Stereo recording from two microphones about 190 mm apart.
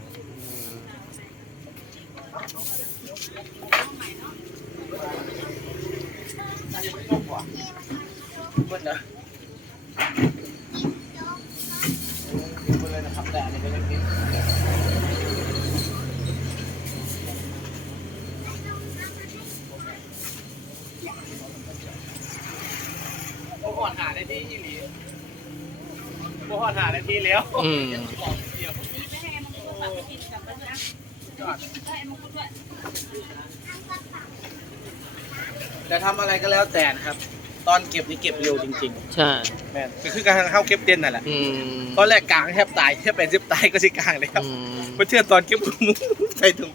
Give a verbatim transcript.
หอดหาได้ที่ยี่หลีบ่หอดหาได้ที่แล้วอืมจะทำอะไรก็แล้วแต่นะครับตอนเก็บนี่เก็บเร็วจริงๆใช่แม่ก็คือการเข้าเก็บเต้นนั่นแหละตอนแรกกลางแทบตายแทบเป็นแทบตายก็สิกลางเลยครับเพราะเชื่อตอนเก็บมุ้งใส่ถุง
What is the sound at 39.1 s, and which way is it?
Speech, 10° right (ahead or behind).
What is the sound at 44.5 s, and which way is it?
Speech, 15° right (ahead or behind).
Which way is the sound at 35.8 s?
15° left (ahead or behind).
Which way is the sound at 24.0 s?
25° right (ahead or behind).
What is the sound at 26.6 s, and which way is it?
Speech, 15° right (ahead or behind).